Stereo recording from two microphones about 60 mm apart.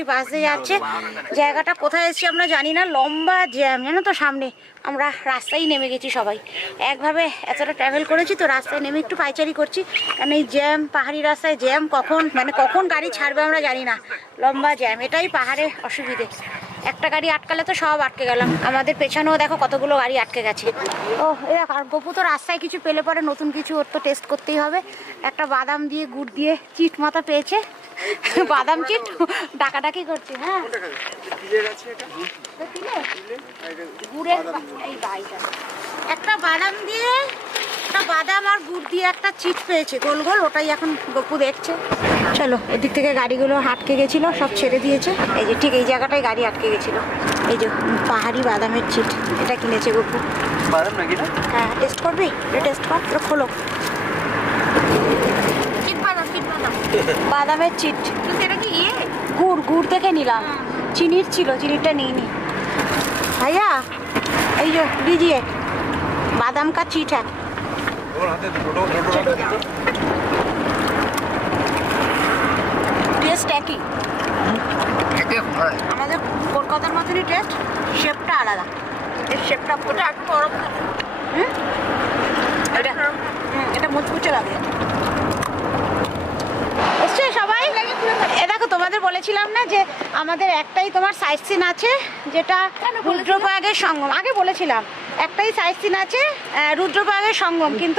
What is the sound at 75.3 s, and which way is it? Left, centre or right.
Speech, centre.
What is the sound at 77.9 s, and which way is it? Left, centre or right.
Speech, right.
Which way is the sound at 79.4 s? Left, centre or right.
Centre.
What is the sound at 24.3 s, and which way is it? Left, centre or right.
Speech, right.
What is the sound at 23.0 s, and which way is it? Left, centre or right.
Speech, right.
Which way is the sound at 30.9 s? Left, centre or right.
Left.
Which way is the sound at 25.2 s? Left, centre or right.
Right.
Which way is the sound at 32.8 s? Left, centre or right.
Centre.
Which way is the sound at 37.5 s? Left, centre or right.
Left.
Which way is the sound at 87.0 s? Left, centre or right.
Centre.